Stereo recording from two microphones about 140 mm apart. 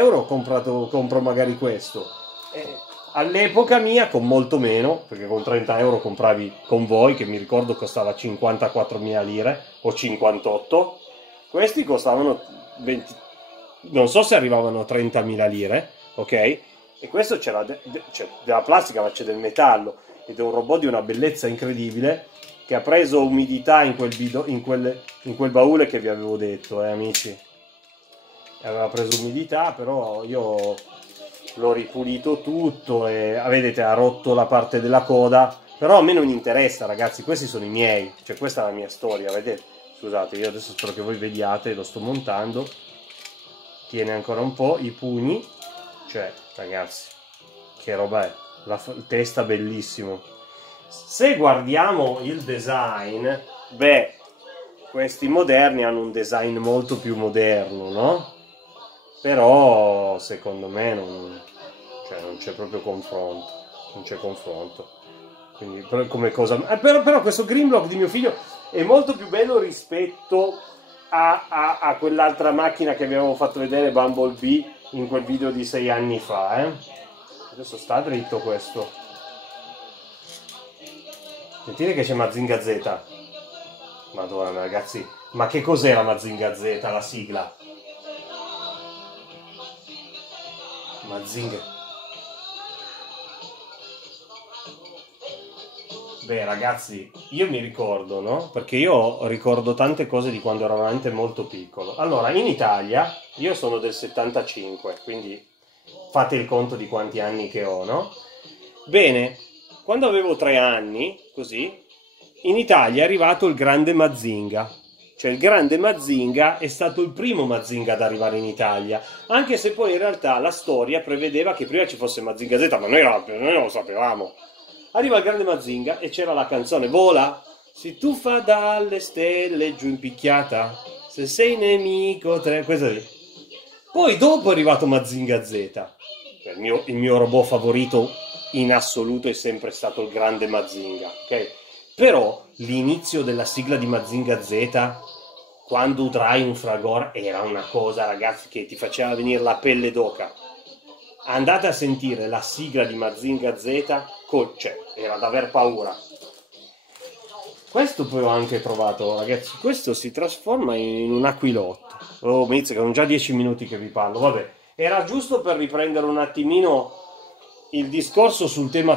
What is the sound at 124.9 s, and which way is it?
Speech, 40° right (ahead or behind).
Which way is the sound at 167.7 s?
50° right (ahead or behind).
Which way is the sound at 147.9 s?
50° right (ahead or behind).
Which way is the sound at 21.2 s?
25° right (ahead or behind).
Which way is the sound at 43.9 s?
25° right (ahead or behind).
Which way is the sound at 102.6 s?
30° right (ahead or behind).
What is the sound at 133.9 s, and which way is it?
Speech, 45° right (ahead or behind).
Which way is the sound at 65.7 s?
30° right (ahead or behind).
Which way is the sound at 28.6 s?
25° right (ahead or behind).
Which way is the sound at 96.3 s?
35° right (ahead or behind).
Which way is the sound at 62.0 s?
30° right (ahead or behind).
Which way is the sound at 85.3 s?
25° right (ahead or behind).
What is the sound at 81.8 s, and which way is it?
Speech, 20° right (ahead or behind).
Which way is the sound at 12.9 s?
45° right (ahead or behind).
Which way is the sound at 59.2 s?
30° right (ahead or behind).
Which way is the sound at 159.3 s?
55° right (ahead or behind).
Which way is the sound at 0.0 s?
30° right (ahead or behind).